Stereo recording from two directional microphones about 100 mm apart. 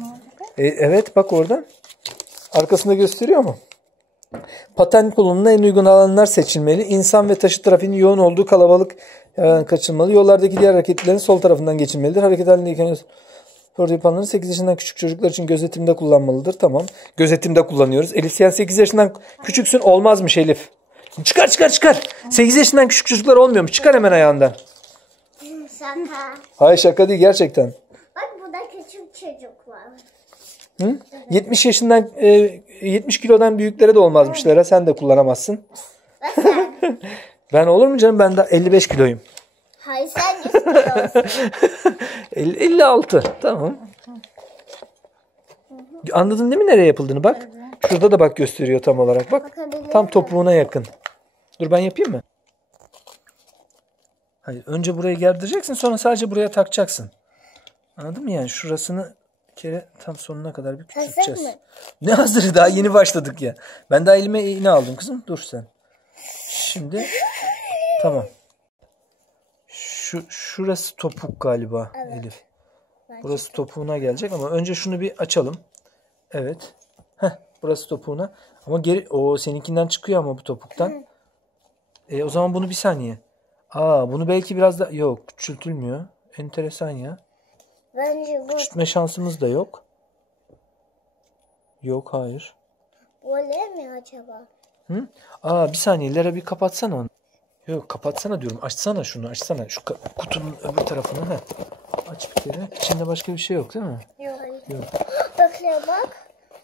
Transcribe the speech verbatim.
E, evet bak orada. Arkasında gösteriyor mu? Paten kullanımına en uygun alanlar seçilmeli. İnsan ve taşıt trafiğinin yoğun olduğu kalabalık yani kaçınmalı. Yollardaki diğer hareketlerin sol tarafından geçilmelidir. Hareket halindeyken spor yapanların sekiz yaşından küçük çocuklar için gözetimde kullanmalıdır. Tamam. Gözetimde kullanıyoruz. Elif sen sekiz yaşından küçüksün. Olmazmış Elif. Çıkar çıkar çıkar. sekiz yaşından küçük çocuklar olmuyormuş. Çıkar hemen ayağından. Şaka. Hayır şaka değil gerçekten. Bak burada küçük çocuk var. Hı? yetmiş yaşından e, yetmiş kilodan büyüklere de olmazmışlar. Ha. Sen de kullanamazsın. Ben olur mu canım? Ben de elli beş kiloyum. Hayır sen yüz kilosun. elli altı. Tamam. Anladın değil mi nereye yapıldığını? Bak. Şurada da bak gösteriyor tam olarak. Bak. Tam topuğuna yakın. Dur ben yapayım mı? Hayır. Önce buraya gerdireceksin. Sonra sadece buraya takacaksın. Anladın mı yani? Şurasını bir kere tam sonuna kadar bir küçülteceğiz. Hazır mı? Ne hazırı? Daha yeni başladık ya. Ben daha elime iğne aldım kızım. Dur sen. Şimdi tamam. Şu şurası topuk galiba evet. Elif. Burası topuğuna gelecek ama önce şunu bir açalım. Evet. Heh, burası topuğuna. Ama geri o seninkinden çıkıyor ama bu topuktan. E, o zaman bunu bir saniye. Aa bunu belki biraz da yok küçültülmüyor. Enteresan ya. Bence bu... Küçültme şansımız da yok. Yok hayır. Böyle mi acaba? Hı? Aa bir saniye Lara bir kapatsana onu. Yok kapatsana diyorum. Açsana şunu açsana. Şu kutunun öbür tarafını. Heh. Aç bir kere. İçinde başka bir şey yok değil mi? Yok. Yok. Bak bak.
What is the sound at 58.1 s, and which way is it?
Speech, 20° left (ahead or behind).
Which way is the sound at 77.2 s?
50° left (ahead or behind).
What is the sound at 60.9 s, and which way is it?
A child's voice, 50° left (ahead or behind).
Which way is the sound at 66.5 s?
45° left (ahead or behind).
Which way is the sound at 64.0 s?
40° left (ahead or behind).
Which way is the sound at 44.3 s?
25° left (ahead or behind).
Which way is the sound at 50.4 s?
10° right (ahead or behind).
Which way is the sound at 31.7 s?
15° left (ahead or behind).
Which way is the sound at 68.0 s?
30° left (ahead or behind).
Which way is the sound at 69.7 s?
35° left (ahead or behind).